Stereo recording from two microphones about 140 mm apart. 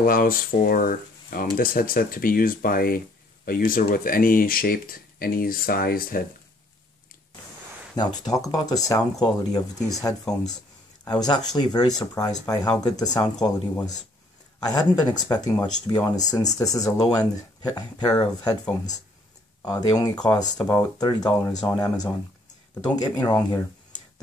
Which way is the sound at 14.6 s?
30° left (ahead or behind).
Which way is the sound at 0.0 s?
90° left.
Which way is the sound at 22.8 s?
30° left (ahead or behind).